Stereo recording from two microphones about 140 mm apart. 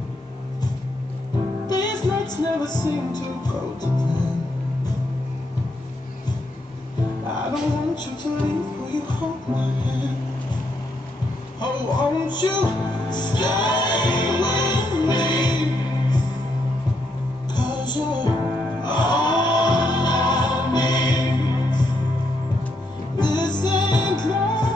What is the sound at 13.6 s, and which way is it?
Music, 30° left (ahead or behind).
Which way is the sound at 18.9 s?
30° left (ahead or behind).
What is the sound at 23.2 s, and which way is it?
Music, 30° left (ahead or behind).